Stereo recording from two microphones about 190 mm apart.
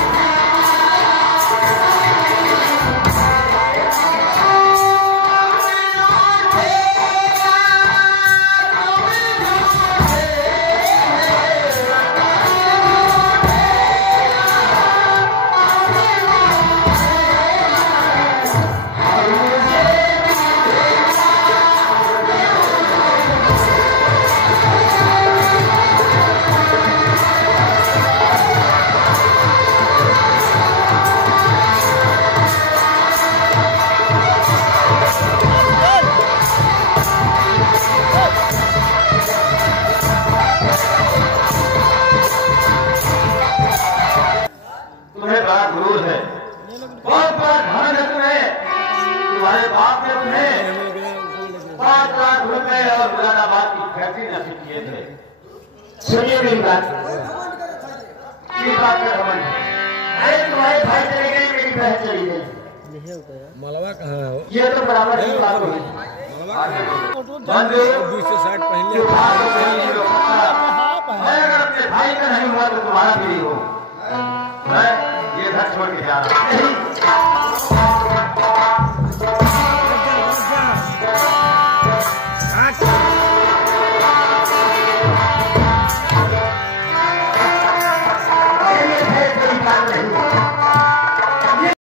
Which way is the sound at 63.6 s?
60° right (ahead or behind).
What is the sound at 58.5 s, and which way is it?
Music, 20° left (ahead or behind).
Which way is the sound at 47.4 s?
20° left (ahead or behind).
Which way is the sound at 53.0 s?
20° left (ahead or behind).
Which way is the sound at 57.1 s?
15° right (ahead or behind).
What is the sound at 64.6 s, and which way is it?
A man's voice, 20° left (ahead or behind).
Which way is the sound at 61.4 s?
20° left (ahead or behind).